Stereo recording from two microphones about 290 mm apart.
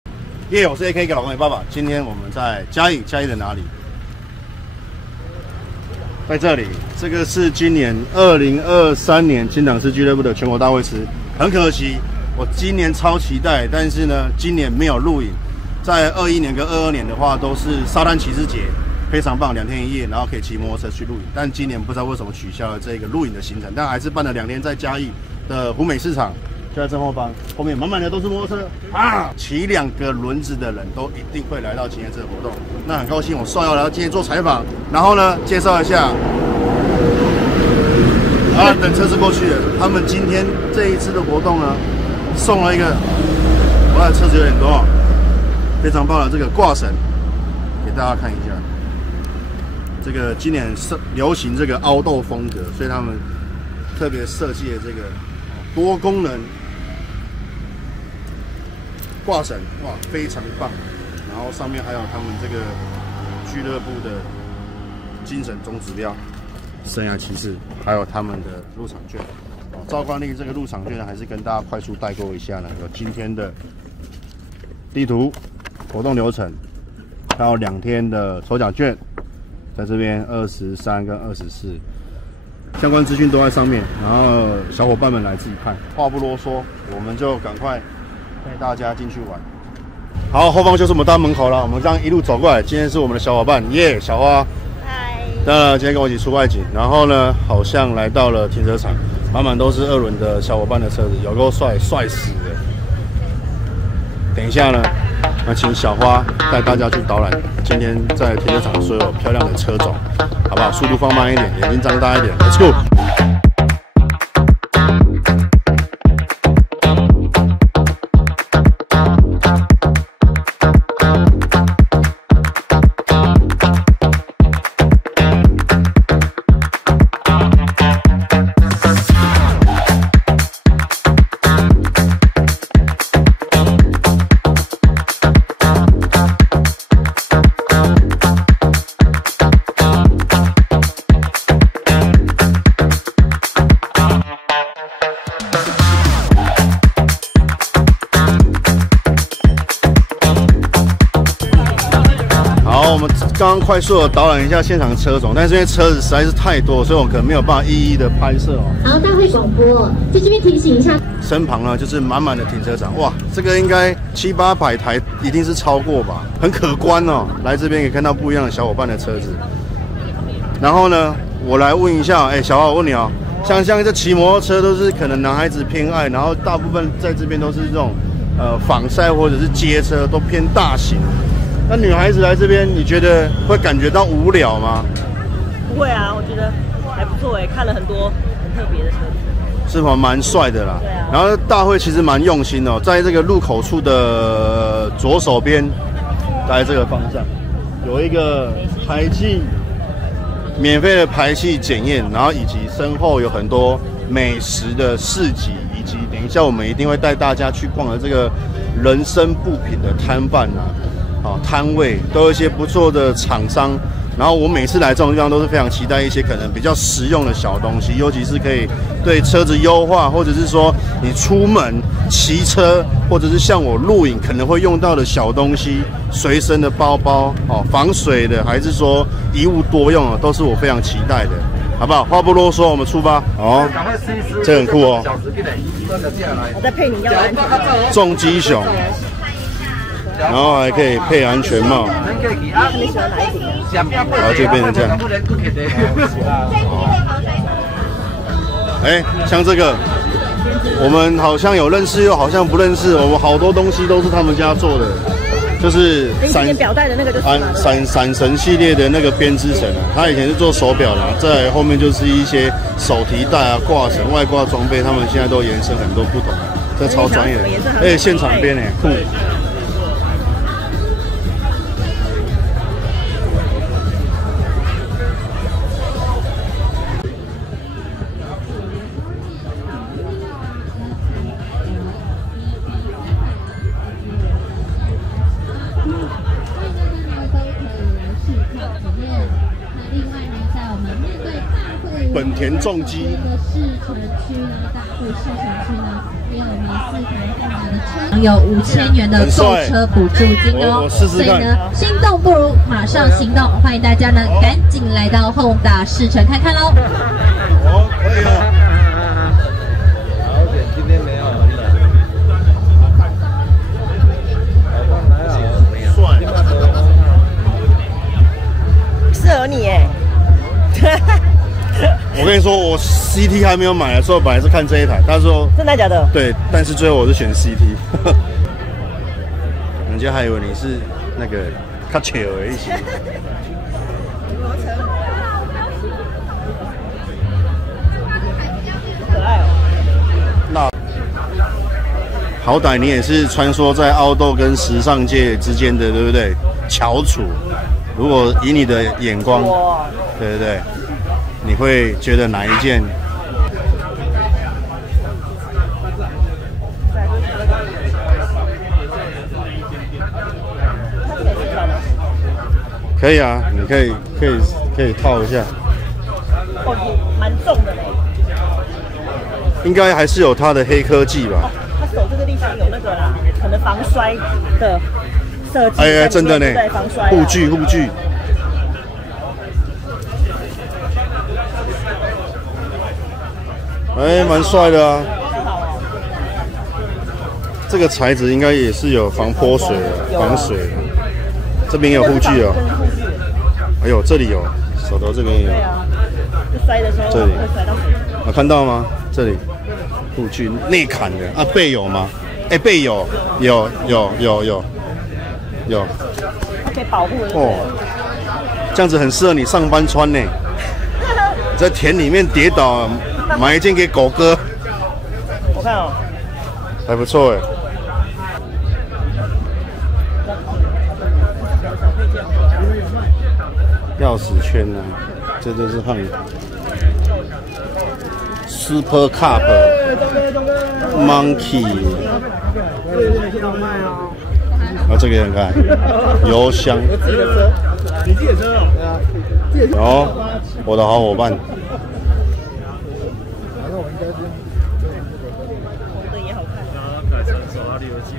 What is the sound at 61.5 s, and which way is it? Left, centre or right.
Speech, centre.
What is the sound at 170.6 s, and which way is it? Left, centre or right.
A man's voice, centre.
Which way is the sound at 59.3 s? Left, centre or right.
Centre.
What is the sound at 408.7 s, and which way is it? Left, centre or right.
A man's voice, centre.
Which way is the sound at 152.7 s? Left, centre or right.
Centre.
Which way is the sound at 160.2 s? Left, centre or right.
Centre.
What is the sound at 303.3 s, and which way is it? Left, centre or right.
Speech, centre.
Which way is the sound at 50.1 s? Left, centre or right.
Centre.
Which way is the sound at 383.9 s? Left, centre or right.
Centre.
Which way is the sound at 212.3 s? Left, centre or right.
Centre.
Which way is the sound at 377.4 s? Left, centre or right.
Centre.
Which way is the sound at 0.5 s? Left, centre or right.
Centre.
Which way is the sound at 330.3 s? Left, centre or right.
Centre.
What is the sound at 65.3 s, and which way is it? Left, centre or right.
Speech, centre.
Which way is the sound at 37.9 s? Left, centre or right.
Right.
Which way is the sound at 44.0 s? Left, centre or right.
Centre.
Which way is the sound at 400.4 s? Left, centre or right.
Centre.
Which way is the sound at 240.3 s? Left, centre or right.
Centre.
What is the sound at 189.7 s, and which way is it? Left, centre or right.
Speech, centre.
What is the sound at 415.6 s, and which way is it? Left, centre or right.
A man's voice, centre.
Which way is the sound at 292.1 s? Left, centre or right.
Centre.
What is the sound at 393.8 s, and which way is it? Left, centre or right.
Speech, centre.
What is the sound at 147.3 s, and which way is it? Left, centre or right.
Music, centre.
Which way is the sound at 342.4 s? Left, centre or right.
Centre.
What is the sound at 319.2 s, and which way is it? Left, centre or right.
Music, centre.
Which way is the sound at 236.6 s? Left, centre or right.
Centre.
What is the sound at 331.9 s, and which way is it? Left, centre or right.
Speech, centre.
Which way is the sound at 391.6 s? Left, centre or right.
Centre.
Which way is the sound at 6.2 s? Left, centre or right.
Centre.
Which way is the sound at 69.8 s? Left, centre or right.
Centre.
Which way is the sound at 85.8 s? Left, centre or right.
Centre.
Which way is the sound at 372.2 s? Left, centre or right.
Centre.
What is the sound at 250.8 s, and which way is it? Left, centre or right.
Speech, centre.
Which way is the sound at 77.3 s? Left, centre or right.
Centre.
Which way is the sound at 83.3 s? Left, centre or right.
Left.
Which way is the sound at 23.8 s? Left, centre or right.
Centre.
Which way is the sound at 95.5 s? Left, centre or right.
Centre.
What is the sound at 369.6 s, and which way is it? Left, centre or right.
A man's voice, centre.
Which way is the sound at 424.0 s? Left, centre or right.
Centre.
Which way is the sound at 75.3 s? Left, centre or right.
Centre.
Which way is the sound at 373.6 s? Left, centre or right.
Centre.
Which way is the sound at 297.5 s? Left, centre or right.
Centre.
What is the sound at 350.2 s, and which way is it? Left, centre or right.
Speech, centre.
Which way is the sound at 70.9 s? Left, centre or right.
Centre.